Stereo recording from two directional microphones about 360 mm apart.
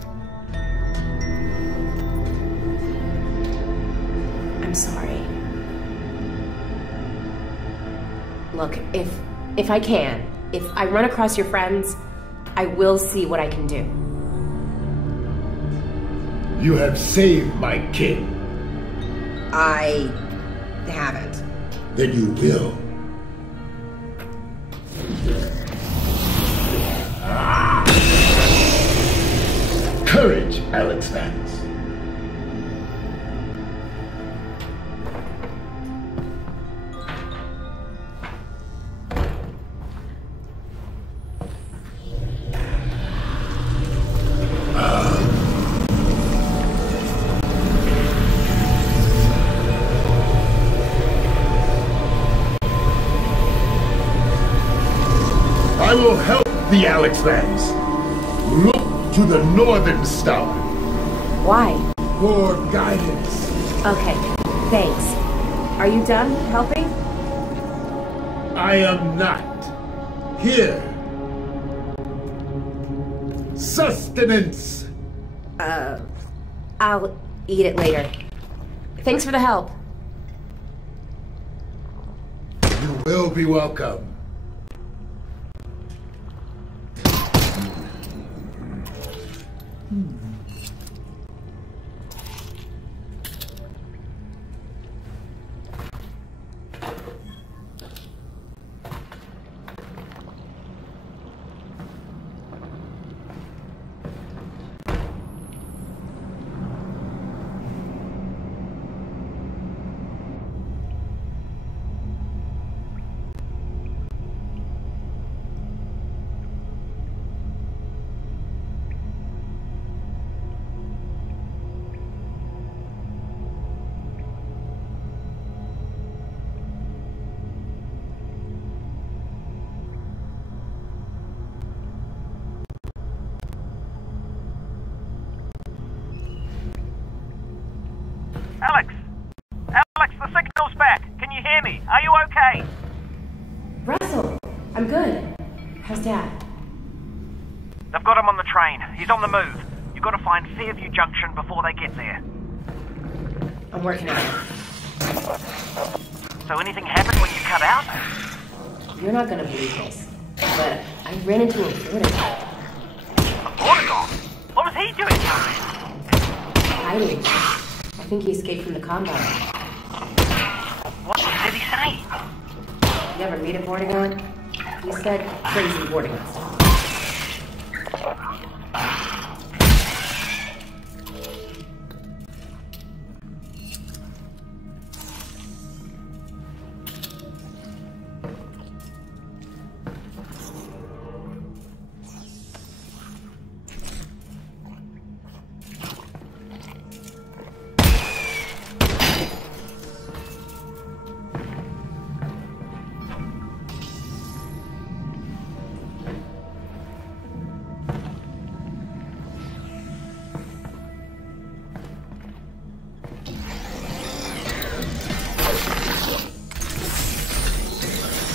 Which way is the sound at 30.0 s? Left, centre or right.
Centre.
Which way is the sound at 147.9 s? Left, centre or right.
Centre.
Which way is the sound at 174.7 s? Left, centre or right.
Centre.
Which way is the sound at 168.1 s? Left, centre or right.
Centre.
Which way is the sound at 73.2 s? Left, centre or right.
Centre.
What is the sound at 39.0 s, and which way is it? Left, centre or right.
Music, centre.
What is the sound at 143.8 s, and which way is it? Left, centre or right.
Music, centre.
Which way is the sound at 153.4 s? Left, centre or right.
Centre.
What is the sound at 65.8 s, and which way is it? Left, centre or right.
A woman's voice, centre.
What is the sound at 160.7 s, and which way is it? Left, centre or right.
Speech, centre.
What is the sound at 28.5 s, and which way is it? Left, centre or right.
Vehicle, centre.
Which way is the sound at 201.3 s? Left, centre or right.
Centre.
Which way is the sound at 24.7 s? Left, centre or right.
Centre.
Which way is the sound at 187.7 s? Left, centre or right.
Centre.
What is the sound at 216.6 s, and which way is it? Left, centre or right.
Music, centre.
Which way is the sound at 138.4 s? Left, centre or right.
Centre.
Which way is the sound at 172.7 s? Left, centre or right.
Centre.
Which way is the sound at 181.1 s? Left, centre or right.
Centre.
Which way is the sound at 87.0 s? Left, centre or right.
Centre.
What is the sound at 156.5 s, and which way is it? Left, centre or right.
Speech, centre.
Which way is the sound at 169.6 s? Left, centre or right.
Centre.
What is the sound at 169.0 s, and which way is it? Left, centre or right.
Speech, left.